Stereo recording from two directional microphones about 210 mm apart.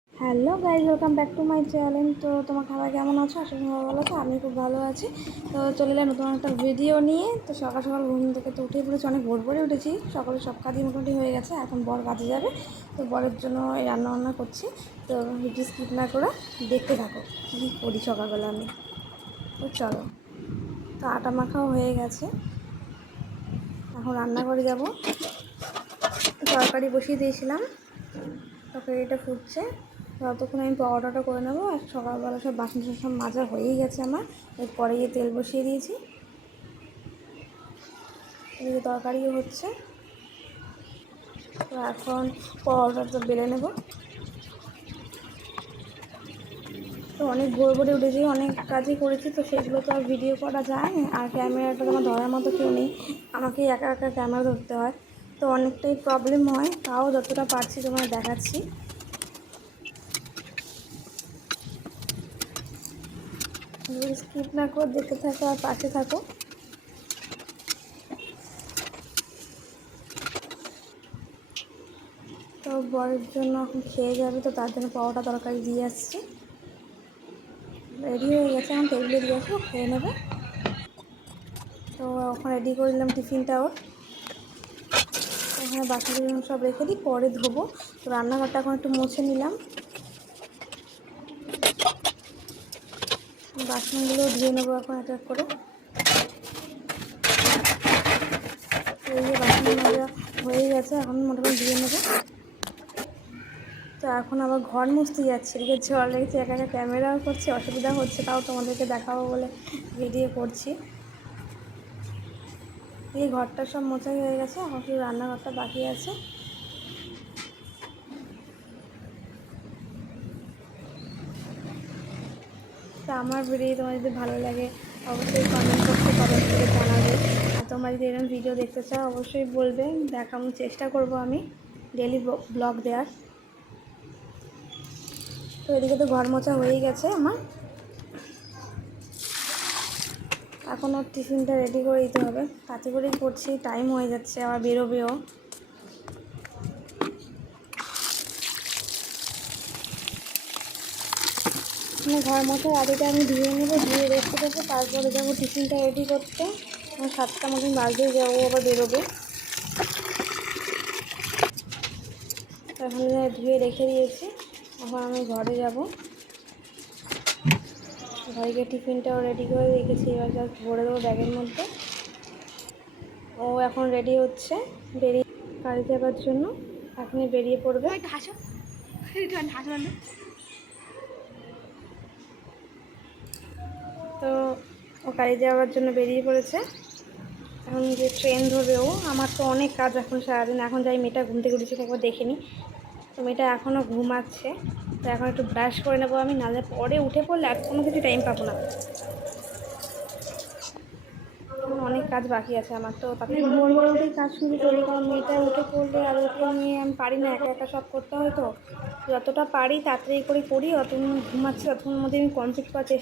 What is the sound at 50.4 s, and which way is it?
A woman's voice, 5° right (ahead or behind).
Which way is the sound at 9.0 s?
20° right (ahead or behind).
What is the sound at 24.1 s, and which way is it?
Speech, 15° right (ahead or behind).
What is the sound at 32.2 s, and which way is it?
Speech, 15° right (ahead or behind).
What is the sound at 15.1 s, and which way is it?
A woman's voice, 15° right (ahead or behind).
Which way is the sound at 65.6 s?
10° right (ahead or behind).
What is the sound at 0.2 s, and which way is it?
A woman's voice, 25° right (ahead or behind).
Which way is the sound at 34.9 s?
10° right (ahead or behind).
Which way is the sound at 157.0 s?
5° left (ahead or behind).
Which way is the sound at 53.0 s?
5° right (ahead or behind).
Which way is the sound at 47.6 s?
5° right (ahead or behind).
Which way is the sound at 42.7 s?
5° left (ahead or behind).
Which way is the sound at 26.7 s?
10° right (ahead or behind).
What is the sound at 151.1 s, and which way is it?
Water, 5° right (ahead or behind).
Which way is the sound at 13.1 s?
10° right (ahead or behind).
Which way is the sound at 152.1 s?
Centre (ahead or behind).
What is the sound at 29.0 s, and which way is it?
Speech, 10° right (ahead or behind).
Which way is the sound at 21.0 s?
10° right (ahead or behind).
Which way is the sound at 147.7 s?
Centre (ahead or behind).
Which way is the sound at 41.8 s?
10° right (ahead or behind).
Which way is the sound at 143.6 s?
10° right (ahead or behind).